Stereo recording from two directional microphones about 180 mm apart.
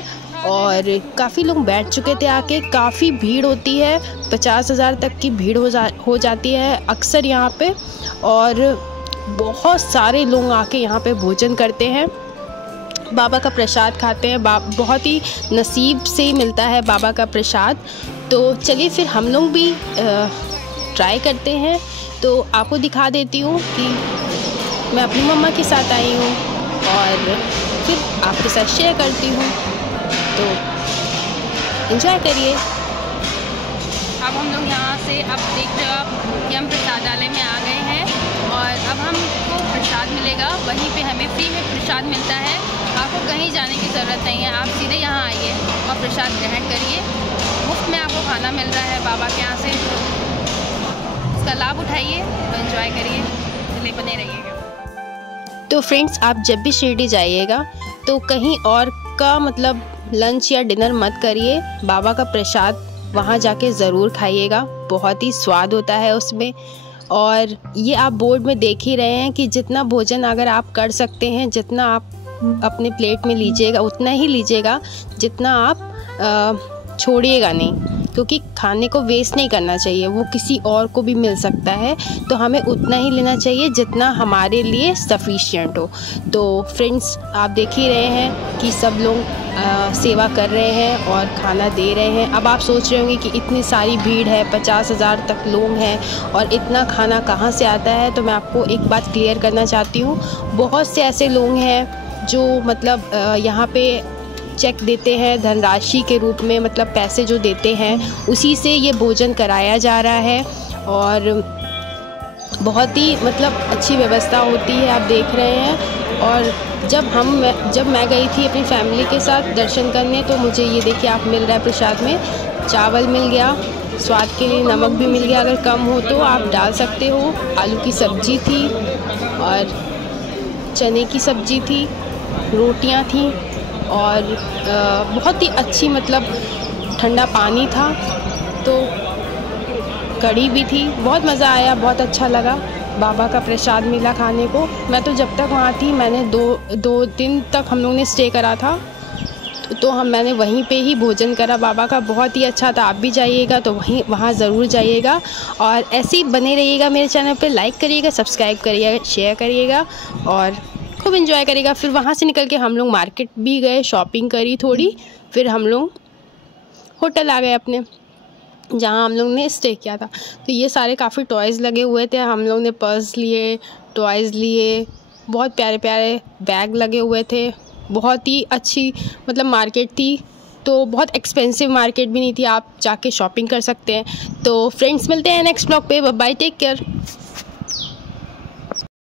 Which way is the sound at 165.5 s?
30° left (ahead or behind).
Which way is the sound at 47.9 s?
5° right (ahead or behind).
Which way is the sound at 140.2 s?
35° left (ahead or behind).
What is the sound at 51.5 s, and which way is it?
Speech, 5° right (ahead or behind).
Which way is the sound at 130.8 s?
30° left (ahead or behind).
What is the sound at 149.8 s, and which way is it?
Speech, 25° left (ahead or behind).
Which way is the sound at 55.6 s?
40° left (ahead or behind).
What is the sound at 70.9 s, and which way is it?
A woman's voice, 35° left (ahead or behind).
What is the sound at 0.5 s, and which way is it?
Speech, 30° left (ahead or behind).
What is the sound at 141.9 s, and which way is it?
Speech, 30° left (ahead or behind).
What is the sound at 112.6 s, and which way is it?
Speech, 30° left (ahead or behind).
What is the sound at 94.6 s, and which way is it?
Speech, 30° left (ahead or behind).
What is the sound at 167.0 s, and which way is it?
A woman's voice, 35° left (ahead or behind).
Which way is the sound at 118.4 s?
35° left (ahead or behind).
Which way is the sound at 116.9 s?
30° left (ahead or behind).